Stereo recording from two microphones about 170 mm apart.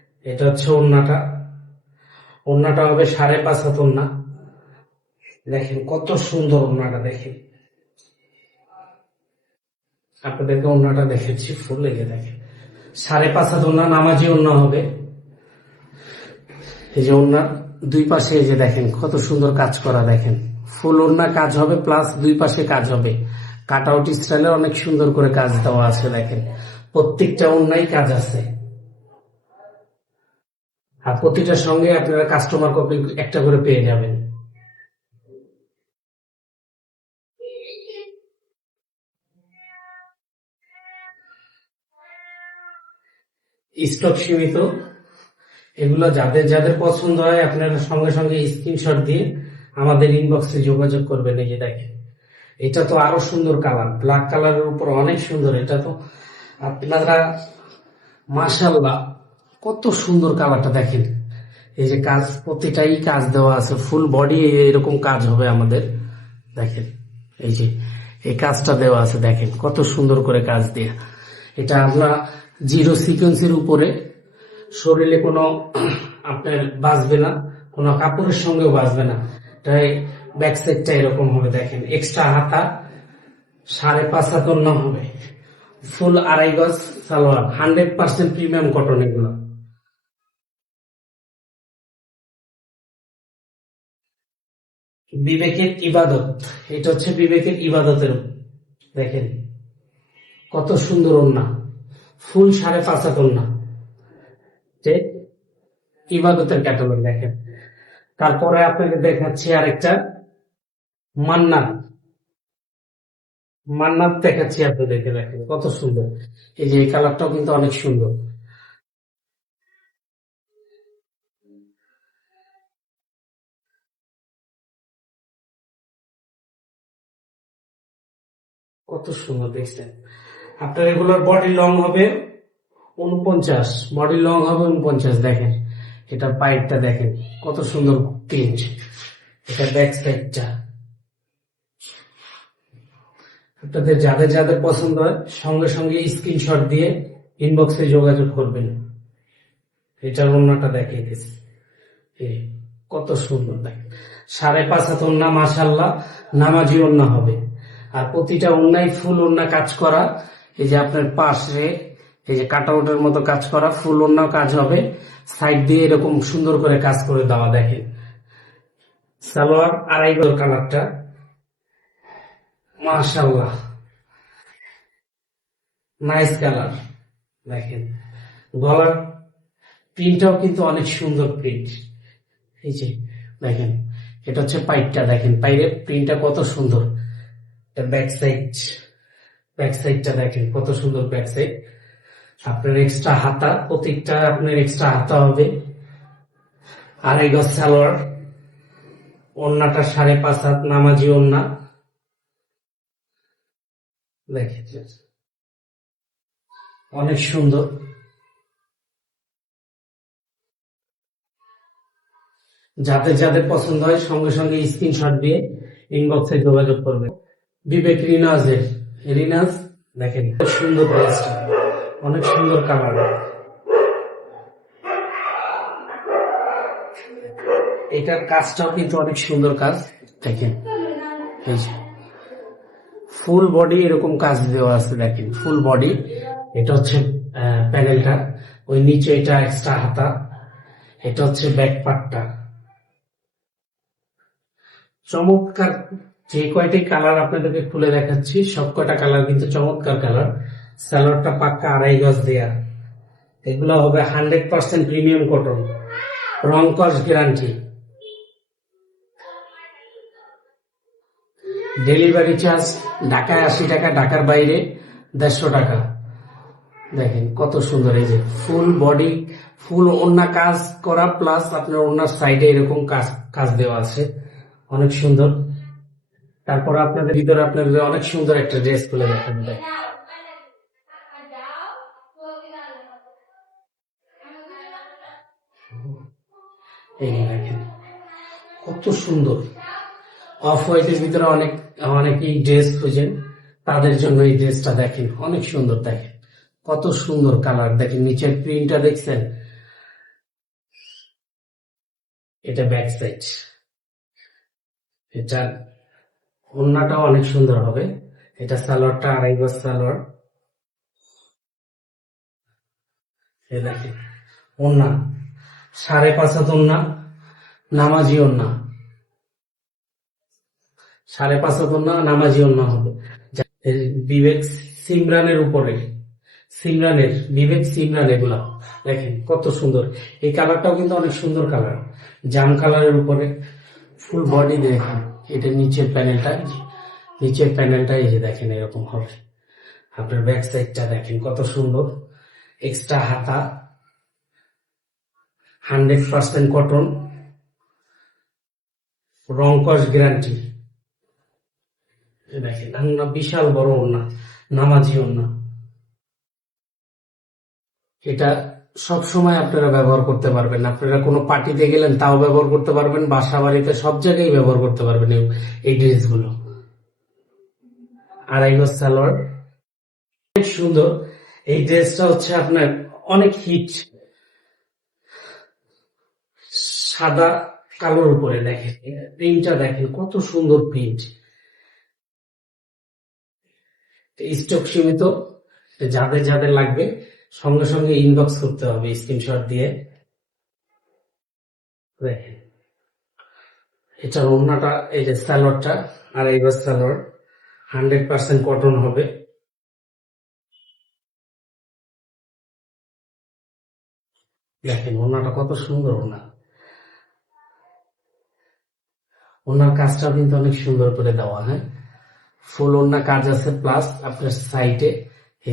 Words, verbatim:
এটা হচ্ছে ওড়নাটা, ওড়নাটা হবে সাড়ে পাঁচ হাত ওড়না। দেখেন কত সুন্দর ওড়নাটা, দেখেন আপনাদেরকে ওড়নাটা দেখেছি ফুল লেগে, দেখেন সাড়ে পাঁচ হাত ওড়না, নামাজি ওড়না হবে। এই যে ওড়নার দুই পাশে এই যে দেখেন কত সুন্দর কাজ করা, দেখেন ফুল ওড়না কাজ হবে প্লাস দুই পাশে কাজ হবে, কাট আউট স্টাইলে অনেক সুন্দর করে কাজ দেওয়া আছে। দেখেন প্রত্যেকটা ওড়নাই কাজ আছে, আর প্রতিটার সঙ্গে আপনারা কাস্টমার কপি একটা করে পেয়ে যাবেন। স্টক সীমিত, এগুলো যাদের যাদের পছন্দ হয় আপনারা সঙ্গে সঙ্গে স্ক্রিনশট দিয়ে আমাদের ইনবক্সে যোগাযোগ করবেন। এই যে দেখেন এটা তো আরো সুন্দর কালার, ব্ল্যাক কালারের উপর অনেক সুন্দর, এটা তো আপনারা মাশাআল্লাহ কত সুন্দর কালারটা দেখেন। এই যে কাজ প্রতিটাই কাজ দেওয়া আছে, ফুল বডি এরকম কাজ হবে আমাদের। দেখেন এই যে এই কাজটা দেওয়া আছে, দেখেন কত সুন্দর করে কাজ দেয়া। এটা আমরা জিরো সিকোয়েন্সের উপরে, শরীরে কোনো আপনার বাজবে না, কোনো কাপড়ের সঙ্গেও বাজবে না। তাই ব্যাক সাইডটা এরকম হবে, দেখেন এক্সট্রা হাতা, সাড়ে পাঁচ হাত ওড়না হবে, ফুল আড়াই গজ salwar, hundred percent premium cotton এগুলো। বিবেকের ইবাদত, এটা হচ্ছে বিবেকের ইবাদতের, দেখেন কত সুন্দর ওড়না, ফুল সাড়ে পাঁচ হাত ওড়না, যে ইবাদতের ক্যাটালগ দেখেন। তারপরে আপনাকে দেখাচ্ছি আরেকটা মান্নাত, মান্নাত দেখাচ্ছি আপনাদেরকে, দেখেন কত সুন্দর। এই যে এই কালারটাও কিন্তু অনেক সুন্দর। কত সুন্দর দেখছেন। আপনার এগুলোর বডি লং হবে উনপঞ্চাশ, বডি লং হবে উনপঞ্চাশ। দেখেন এটা পাইপটা দেখেন কত সুন্দর প্রিন্ট, এটা ব্যাক সাইডটা। আপনাদের যাদের যাদের পছন্দ হয় সঙ্গে সঙ্গে স্ক্রিনশট দিয়ে ইনবক্সে যোগাযোগ করবেন। এটার ওড়নাটা দেখিয়ে দিচ্ছি, কত সুন্দর দেখেন, সাড়ে পাঁচ হাত ওড়না, মাশাআল্লাহ নামাজি ওড়না হবে। আর প্রতিটা ওড়নাই ফুল ওড়না কাজ করা। এই যে আপনার পাশে এই যে কাট আউটের মতো কাজ করা, ফুল ওড়নাও কাজ হবে, সাইড দিয়ে এরকম সুন্দর করে কাজ করে দেওয়া। দেখেন সালোয়ার আড়াই গজ কালারটা, মাশাআল্লাহ নাইস কালার। দেখেন গলার প্রিন্টটাও কিন্তু অনেক সুন্দর প্রিন্ট। এই যে দেখেন এটা হচ্ছে পাইপটা, দেখেন পাইপের প্রিন্টটা কত সুন্দর। ব্যাক সাইড, ব্যাক সাইডটা দেখেন কত সুন্দর ব্যাক সাইড। আপনার এক্সট্রা হাতা, প্রত্যেকটা আপনার এক্সট্রা হাতা হবে, আড়াই গজ সালোয়ার, ওড়নাটা সাড়ে পাঁচ হাত নামাজি ওড়না। দেখেন অনেক সুন্দর। যাদের যাদের পছন্দ হয় সঙ্গে সঙ্গে স্ক্রিনশট দিয়ে ইনবক্সে যোগাযোগ করবে। বিবেক রিনাজের রিনাজ দেখেন সুন্দর ড্রেসটা, অনেক সুন্দর কালার। এটার কাজটাও কিন্তু অনেক সুন্দর কাজ দেখেন, ফুল বডি এরকম কাজ দেওয়া আছে দেখেন, ফুল বডি। এটা হচ্ছে প্যানেলটা, ওই নিচে এটা এক্সট্রা হাতা, এটা হচ্ছে ব্যাক পার্টটা। চমৎকার, যে কয়টি কালার আপনাদেরকে খুলে দেখাচ্ছি সব কয়টা কালার কিন্তু চমৎকার কালার। সালোয়ারটা পাক্কা আড়াই গজ দেয়া, এগুলো হবে হান্ড্রেড পার্সেন্ট প্রিমিয়াম কটন, রং কস গ্যারান্টি। ডেলিভারি চার্জ ঢাকায় আশি টাকা, ঢাকার বাইরে দেড়শো টাকা। দেখেন কত সুন্দর, এই যে ফুল বডি ফুল ওড়না কাজ করা, প্লাস আপনার ওড়নার সাইডে এরকম কাজ কাজ দেওয়া আছে, অনেক সুন্দর। তারপর আপনাদের ভিতরে আপনাদের অনেক সুন্দর একটা ড্রেস খুলে দেখান যায়। এই দেখেন কত সুন্দর, অফ হোয়াইটের ভিতরে অনেক অনেকেই ড্রেস খুঁজেন, তাদের জন্য এই ড্রেসটা দেখেন অনেক সুন্দর। দেখেন কত সুন্দর কালার, দেখেন নিচের প্রিন্টটা দেখছেন, এটা ব্যাক সাইড, এটা ওড়নাটাও অনেক সুন্দর হবে। এটা সালোয়ারটা আড়াই গজ সালোয়ার, এই দেখেন ওড়না সাড়ে পাঁচ হাত ওড়না, নামাজি ওড়না, সাড়ে পাঁচ হাত ওড়না নামাজি ওড়না হবে। বিবেক সিমরানের উপরে, সিমরানের বিবেক সিমরান, এগুলা দেখেন কত সুন্দর। এই কালারটাও কিন্তু অনেক সুন্দর কালার, জাম কালারের উপরে ফুল বডি দেখেন। এটা নিচের প্যানেলটা, নিচের প্যানেলটা এই যে দেখেন এরকম হবে। আপনার ব্যাক সাইডটা দেখেন কত সুন্দর, এক্সট্রা হাতা, হান্ড্রেড পার্সেন্ট কটন, রং কস গ্যারান্টি। দেখেন ওড়না বিশাল বড় ওড়না, নামাজি ওড়না। এটা সব সময় আপনারা ব্যবহার করতে পারবেন, আপনারা কোনো পার্টিতে গেলেন তাও ব্যবহার করতে পারবেন, বাসা বাড়িতে সব জায়গায় ব্যবহার করতে পারবেন এই ড্রেসগুলো। আড়াই গজ সালোয়ার, অনেক সুন্দর। এই ড্রেসটা হচ্ছে আপনার অনেক হিট, সাদা কালোর উপরে দেখেন প্রিন্টটা, দেখেন কত সুন্দর প্রিন্ট। স্টক সীমিত, যাদের যাদের লাগবে সঙ্গে সঙ্গে ইনবক্স করতে হবে স্ক্রিনশট দিয়ে। দেখেন এটা ওড়নাটা, এই যে সালোয়ারটা আড়াই গজ সালোয়ার, হান্ড্রেড পার্সেন্ট কটন হবে। দেখেন ওড়নাটা কত সুন্দর, ওড়না ওড়নার কাজটা কিন্তু অনেক সুন্দর করে দেওয়া, হ্যাঁ ফুল ওড়না কাজ আছে, প্লাস আপনার সাইডে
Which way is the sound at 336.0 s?
Centre (ahead or behind).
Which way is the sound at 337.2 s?
25° left (ahead or behind).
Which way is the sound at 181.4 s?
20° left (ahead or behind).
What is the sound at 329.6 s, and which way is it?
A man's voice, centre (ahead or behind).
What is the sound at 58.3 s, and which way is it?
A man's voice, 25° left (ahead or behind).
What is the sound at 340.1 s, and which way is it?
A man's voice, centre (ahead or behind).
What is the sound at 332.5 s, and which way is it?
A man's voice, 20° left (ahead or behind).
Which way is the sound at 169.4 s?
Centre (ahead or behind).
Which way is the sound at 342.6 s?
20° left (ahead or behind).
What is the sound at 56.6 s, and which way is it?
A man's voice, 20° left (ahead or behind).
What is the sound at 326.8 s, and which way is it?
A man's voice, 20° left (ahead or behind).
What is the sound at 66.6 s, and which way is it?
A man's voice, 20° left (ahead or behind).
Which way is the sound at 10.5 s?
Centre (ahead or behind).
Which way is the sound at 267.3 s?
20° left (ahead or behind).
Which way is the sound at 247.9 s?
20° left (ahead or behind).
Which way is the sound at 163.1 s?
20° left (ahead or behind).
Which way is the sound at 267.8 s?
Centre (ahead or behind).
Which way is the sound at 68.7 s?
5° left (ahead or behind).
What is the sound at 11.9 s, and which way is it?
A man's voice, centre (ahead or behind).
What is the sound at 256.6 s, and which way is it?
Speech, centre (ahead or behind).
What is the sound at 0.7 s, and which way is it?
A man's voice, centre (ahead or behind).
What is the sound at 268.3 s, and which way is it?
A man's voice, 20° left (ahead or behind).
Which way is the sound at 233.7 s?
20° left (ahead or behind).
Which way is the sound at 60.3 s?
20° left (ahead or behind).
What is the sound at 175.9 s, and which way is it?
Speech, 20° left (ahead or behind).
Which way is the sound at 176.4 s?
Centre (ahead or behind).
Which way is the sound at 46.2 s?
Centre (ahead or behind).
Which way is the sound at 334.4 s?
Centre (ahead or behind).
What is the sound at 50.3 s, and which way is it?
A man's voice, 20° left (ahead or behind).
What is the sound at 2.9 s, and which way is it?
A man's voice, 20° left (ahead or behind).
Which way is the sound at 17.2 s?
Centre (ahead or behind).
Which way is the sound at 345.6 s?
20° left (ahead or behind).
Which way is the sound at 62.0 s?
20° left (ahead or behind).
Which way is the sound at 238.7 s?
Centre (ahead or behind).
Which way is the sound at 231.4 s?
20° left (ahead or behind).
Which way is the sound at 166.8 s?
20° left (ahead or behind).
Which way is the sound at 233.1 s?
20° left (ahead or behind).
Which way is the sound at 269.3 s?
20° left (ahead or behind).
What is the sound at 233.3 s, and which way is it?
Speech, centre (ahead or behind).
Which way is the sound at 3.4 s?
Centre (ahead or behind).